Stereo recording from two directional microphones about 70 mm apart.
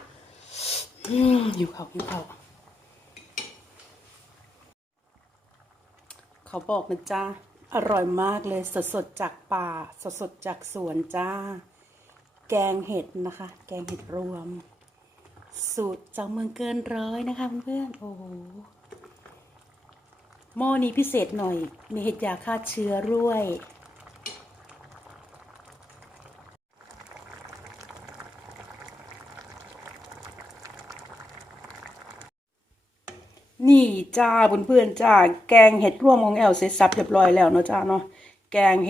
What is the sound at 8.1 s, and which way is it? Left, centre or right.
A woman's voice, right.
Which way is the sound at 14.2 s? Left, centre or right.
Right.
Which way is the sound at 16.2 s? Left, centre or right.
Centre.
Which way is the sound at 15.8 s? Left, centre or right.
Right.